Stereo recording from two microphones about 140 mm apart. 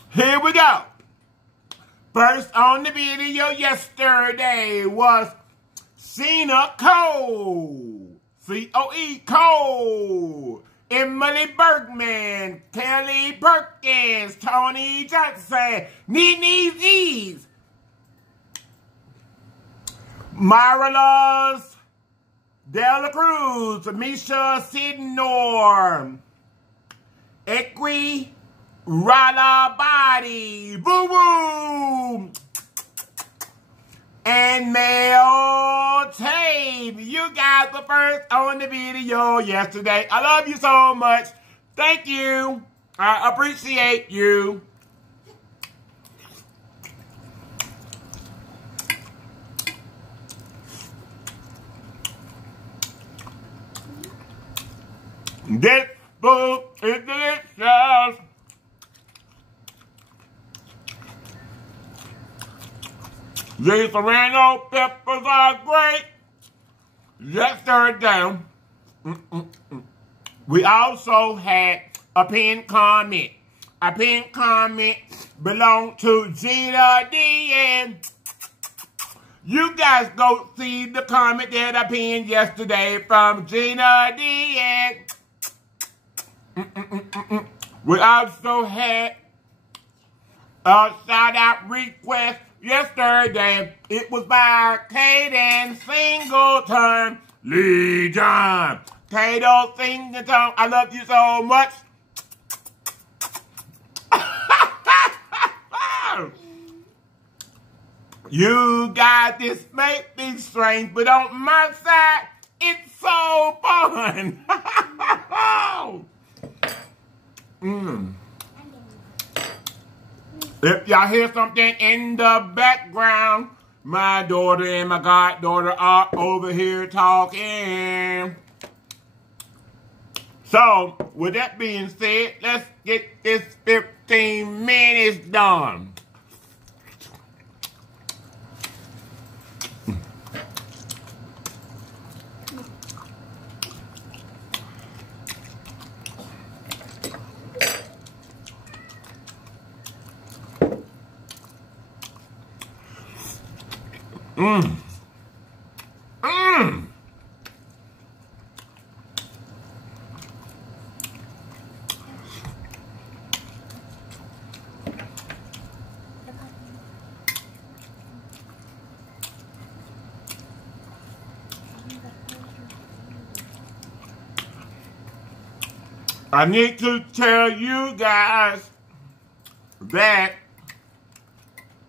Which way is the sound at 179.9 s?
10° left (ahead or behind).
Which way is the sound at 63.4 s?
5° left (ahead or behind).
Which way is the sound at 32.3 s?
15° left (ahead or behind).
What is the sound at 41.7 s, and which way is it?
Speech, 5° left (ahead or behind).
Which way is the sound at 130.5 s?
10° left (ahead or behind).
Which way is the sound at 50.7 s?
15° left (ahead or behind).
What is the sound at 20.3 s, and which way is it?
Speech, 25° left (ahead or behind).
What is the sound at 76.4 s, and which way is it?
Music, 20° left (ahead or behind).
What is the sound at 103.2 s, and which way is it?
Cough, 5° left (ahead or behind).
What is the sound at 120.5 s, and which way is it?
Speech, 10° left (ahead or behind).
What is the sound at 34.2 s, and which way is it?
Male singing, 20° left (ahead or behind).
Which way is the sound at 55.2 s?
10° left (ahead or behind).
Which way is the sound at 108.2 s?
5° left (ahead or behind).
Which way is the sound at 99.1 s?
Centre (ahead or behind).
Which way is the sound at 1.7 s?
20° left (ahead or behind).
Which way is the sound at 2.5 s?
10° left (ahead or behind).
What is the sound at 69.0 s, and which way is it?
Speech, 5° left (ahead or behind).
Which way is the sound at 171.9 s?
10° left (ahead or behind).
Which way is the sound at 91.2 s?
5° left (ahead or behind).